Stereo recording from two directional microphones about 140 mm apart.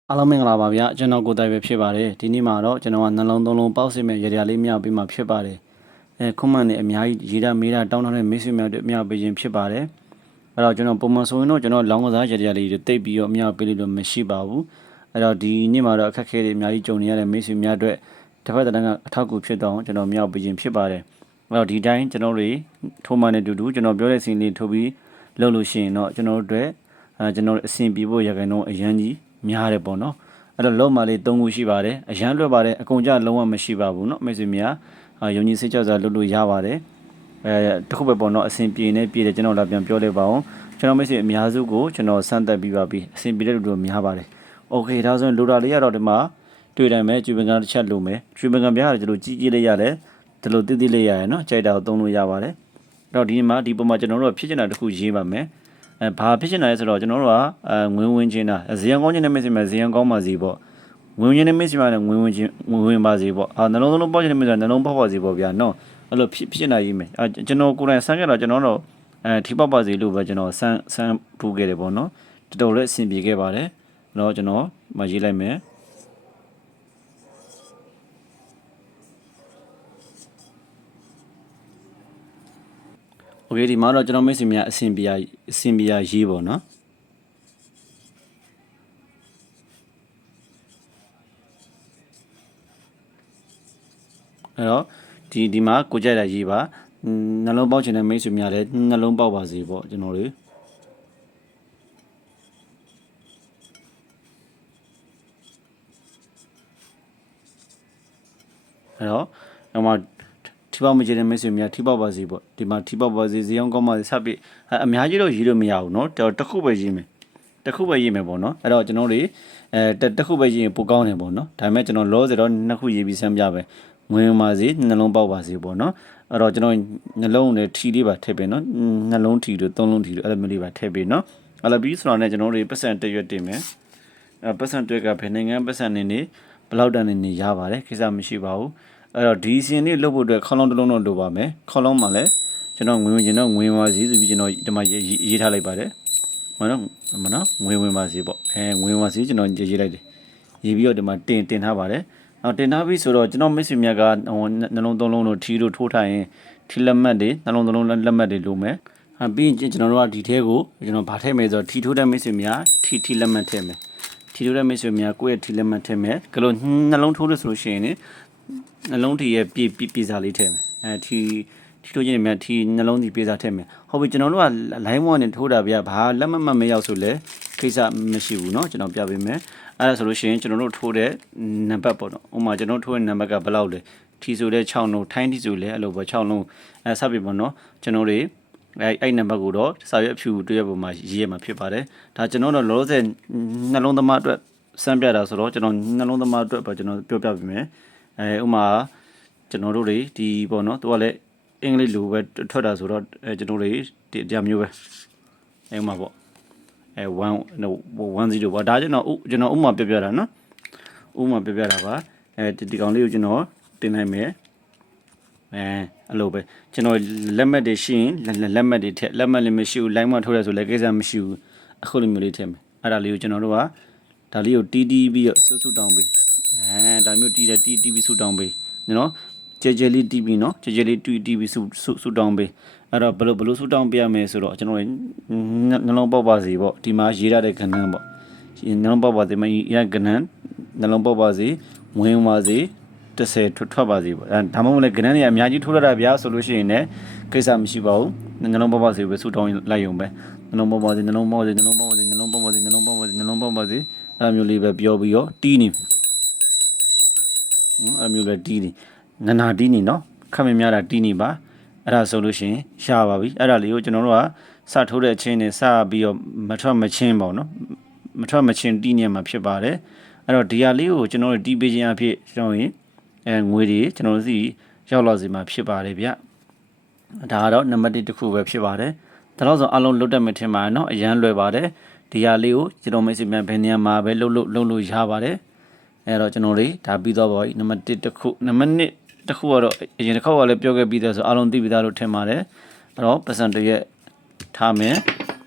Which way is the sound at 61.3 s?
5° right (ahead or behind).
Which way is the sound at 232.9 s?
70° right (ahead or behind).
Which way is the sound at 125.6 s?
15° left (ahead or behind).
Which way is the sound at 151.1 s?
30° left (ahead or behind).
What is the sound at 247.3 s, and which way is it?
Speech, 30° left (ahead or behind).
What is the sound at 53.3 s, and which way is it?
Speech, 5° left (ahead or behind).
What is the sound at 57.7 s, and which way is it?
Speech, 5° right (ahead or behind).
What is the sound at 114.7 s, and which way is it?
Speech, 5° right (ahead or behind).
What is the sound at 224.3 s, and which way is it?
Speech, 35° left (ahead or behind).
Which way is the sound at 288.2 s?
Centre (ahead or behind).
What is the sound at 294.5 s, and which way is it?
Speech, 5° left (ahead or behind).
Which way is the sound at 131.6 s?
30° left (ahead or behind).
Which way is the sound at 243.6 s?
5° right (ahead or behind).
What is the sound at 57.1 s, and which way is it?
Speech, 15° left (ahead or behind).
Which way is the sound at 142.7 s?
15° left (ahead or behind).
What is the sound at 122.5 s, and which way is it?
Speech, 15° left (ahead or behind).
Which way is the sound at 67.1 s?
10° left (ahead or behind).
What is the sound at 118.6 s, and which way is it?
Speech, 35° left (ahead or behind).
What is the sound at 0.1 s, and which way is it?
Speech, 25° right (ahead or behind).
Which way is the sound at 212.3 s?
15° left (ahead or behind).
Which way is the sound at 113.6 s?
30° left (ahead or behind).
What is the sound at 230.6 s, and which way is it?
Speech, centre (ahead or behind).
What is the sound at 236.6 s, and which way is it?
Speech, 35° left (ahead or behind).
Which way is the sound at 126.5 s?
40° left (ahead or behind).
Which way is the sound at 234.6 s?
20° right (ahead or behind).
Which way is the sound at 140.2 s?
35° left (ahead or behind).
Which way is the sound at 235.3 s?
5° left (ahead or behind).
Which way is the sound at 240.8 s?
30° left (ahead or behind).